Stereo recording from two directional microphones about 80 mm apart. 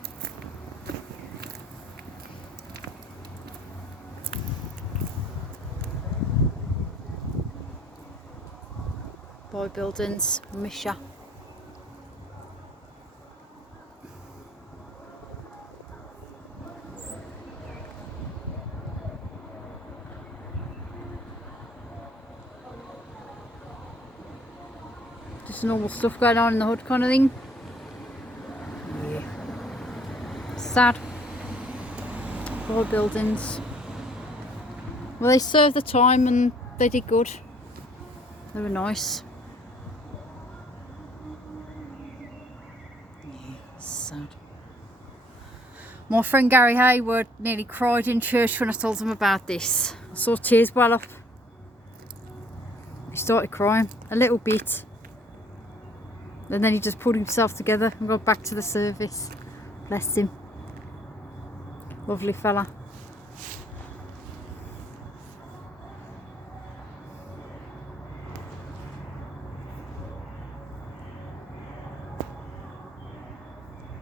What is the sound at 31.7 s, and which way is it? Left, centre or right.
Vehicle, centre.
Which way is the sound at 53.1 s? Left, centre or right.
Left.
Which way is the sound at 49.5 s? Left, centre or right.
Centre.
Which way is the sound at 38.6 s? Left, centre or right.
Centre.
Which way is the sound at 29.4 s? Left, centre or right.
Centre.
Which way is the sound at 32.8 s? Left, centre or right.
Left.